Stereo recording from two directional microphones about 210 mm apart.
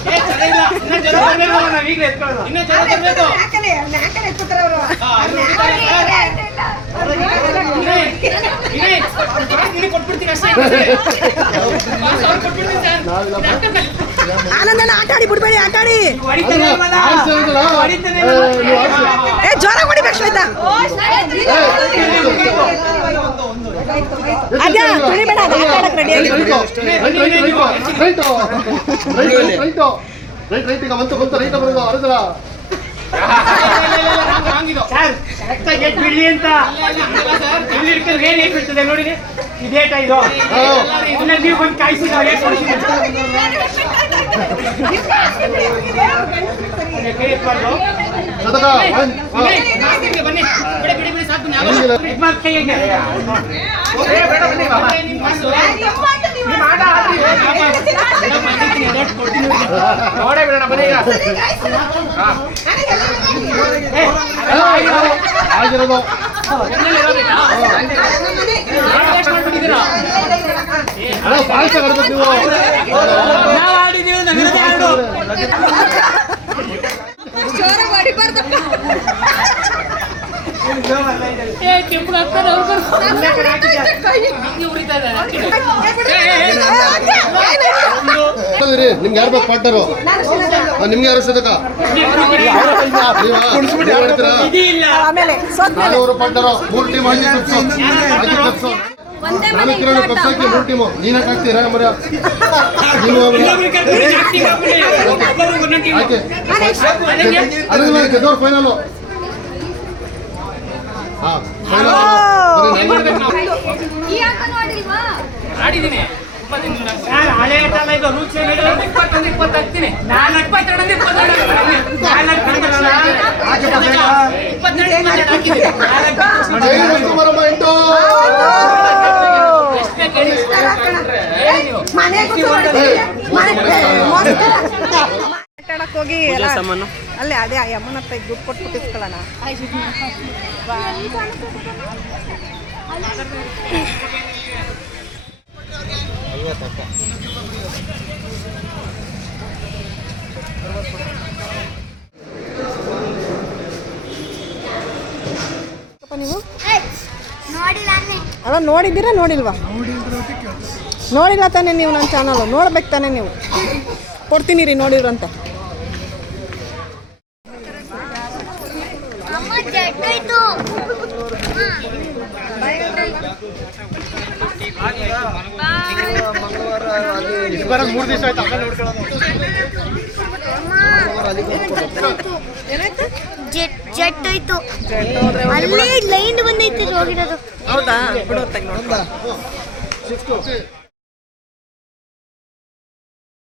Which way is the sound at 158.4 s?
15° left (ahead or behind).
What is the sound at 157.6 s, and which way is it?
Children playing, 10° right (ahead or behind).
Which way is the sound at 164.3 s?
35° left (ahead or behind).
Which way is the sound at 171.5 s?
50° left (ahead or behind).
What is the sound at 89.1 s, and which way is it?
A man's voice, 40° right (ahead or behind).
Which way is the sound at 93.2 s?
60° right (ahead or behind).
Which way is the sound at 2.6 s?
30° right (ahead or behind).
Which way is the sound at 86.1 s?
55° right (ahead or behind).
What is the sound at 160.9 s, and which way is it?
A woman's voice, 20° left (ahead or behind).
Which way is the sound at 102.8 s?
30° right (ahead or behind).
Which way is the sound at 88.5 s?
25° right (ahead or behind).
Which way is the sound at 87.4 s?
45° right (ahead or behind).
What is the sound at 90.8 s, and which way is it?
A man's voice, 55° right (ahead or behind).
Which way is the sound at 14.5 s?
15° left (ahead or behind).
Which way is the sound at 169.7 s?
50° right (ahead or behind).